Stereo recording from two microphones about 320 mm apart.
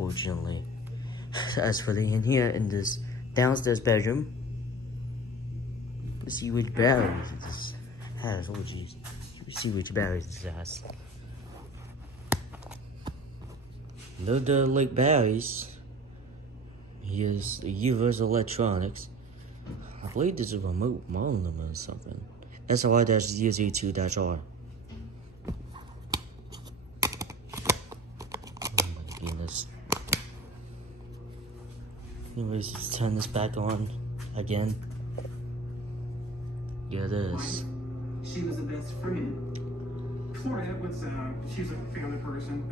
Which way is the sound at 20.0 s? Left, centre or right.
Right.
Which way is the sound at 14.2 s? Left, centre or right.
Right.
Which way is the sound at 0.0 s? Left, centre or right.
Centre.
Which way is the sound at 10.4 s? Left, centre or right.
Centre.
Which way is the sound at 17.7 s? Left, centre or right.
Right.